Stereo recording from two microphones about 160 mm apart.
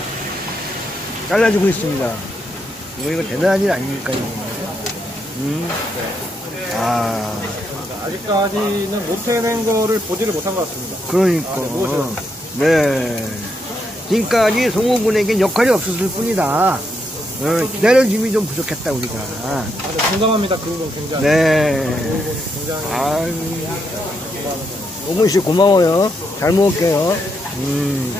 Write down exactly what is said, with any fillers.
잘라주고 있습니다. 이거 이거 대단한 일 아닙니까 이거? 음. 아. 아직까지는 못 해낸 거를 보지를 못한 것 같습니다. 그러니까. 아, 네. 지금까지 송호군에겐 역할이 없었을 뿐이다. 어, 기다려줌이 좀 부족했다 우리가. 아, 네, 공감합니다. 그 부분 굉장히. 네. 굉장히. 아, 호군 씨 고마워요. 잘 먹을게요. 음.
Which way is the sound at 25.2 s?
25° left (ahead or behind).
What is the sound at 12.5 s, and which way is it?
Speech, centre (ahead or behind).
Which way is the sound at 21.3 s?
Centre (ahead or behind).